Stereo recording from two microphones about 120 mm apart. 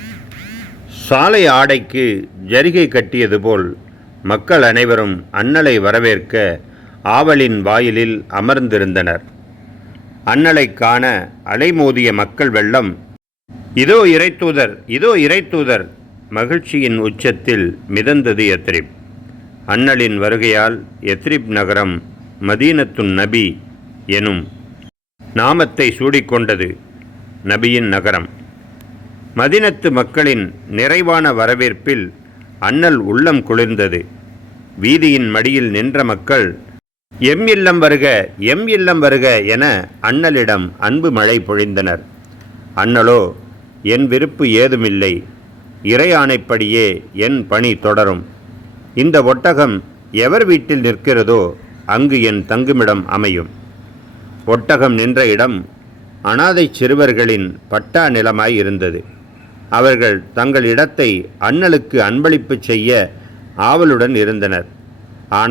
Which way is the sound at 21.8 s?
Centre (ahead or behind).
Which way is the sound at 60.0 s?
40° right (ahead or behind).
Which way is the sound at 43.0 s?
25° right (ahead or behind).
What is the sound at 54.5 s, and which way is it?
A man's voice, 20° right (ahead or behind).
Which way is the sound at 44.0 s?
25° right (ahead or behind).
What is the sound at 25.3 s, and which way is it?
Speech, 15° left (ahead or behind).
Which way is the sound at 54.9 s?
35° right (ahead or behind).